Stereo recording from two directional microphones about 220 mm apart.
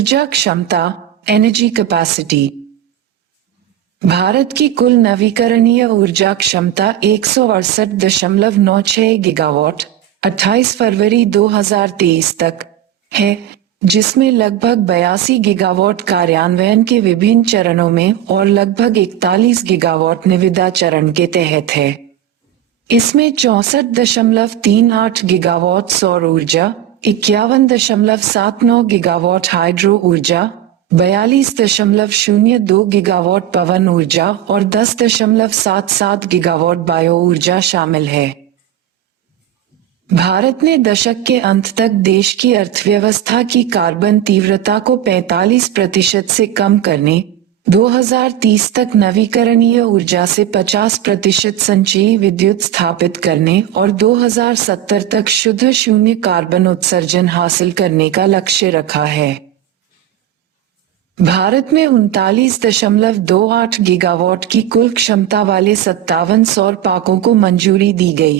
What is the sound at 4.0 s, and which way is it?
Speech, 50° right (ahead or behind).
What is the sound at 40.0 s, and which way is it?
A woman's voice, 50° right (ahead or behind).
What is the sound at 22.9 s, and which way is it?
A woman's voice, 50° right (ahead or behind).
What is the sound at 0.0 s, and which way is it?
Speech, 50° right (ahead or behind).